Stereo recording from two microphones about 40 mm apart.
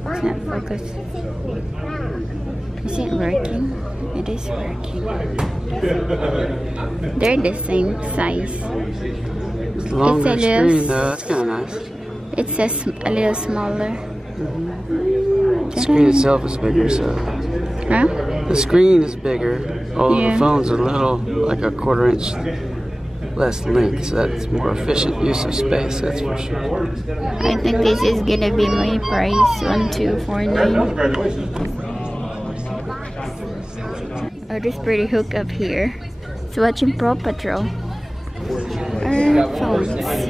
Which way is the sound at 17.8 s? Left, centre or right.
Right.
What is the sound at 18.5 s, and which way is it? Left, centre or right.
Speech, centre.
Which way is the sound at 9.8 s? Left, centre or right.
Right.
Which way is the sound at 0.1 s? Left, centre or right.
Centre.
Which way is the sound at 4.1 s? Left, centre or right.
Centre.